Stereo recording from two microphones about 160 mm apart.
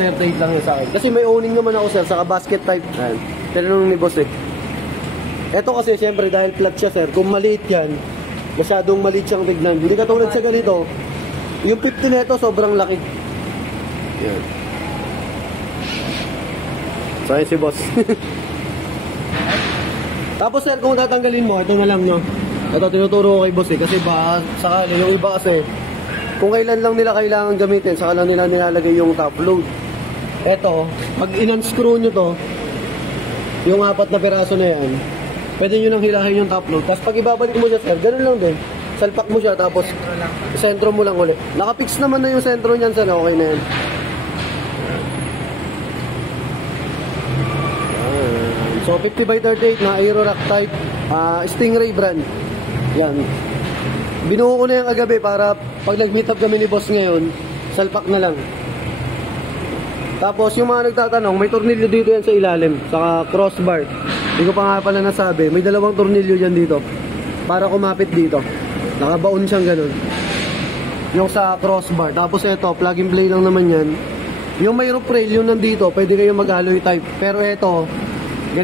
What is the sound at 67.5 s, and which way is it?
A man's voice, 20° right (ahead or behind).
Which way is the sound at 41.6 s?
25° right (ahead or behind).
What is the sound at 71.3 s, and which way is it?
A man's voice, 35° right (ahead or behind).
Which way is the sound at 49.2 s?
25° right (ahead or behind).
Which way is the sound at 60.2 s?
25° right (ahead or behind).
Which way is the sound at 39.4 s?
35° right (ahead or behind).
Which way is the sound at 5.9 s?
40° right (ahead or behind).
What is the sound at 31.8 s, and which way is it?
Speech, 35° right (ahead or behind).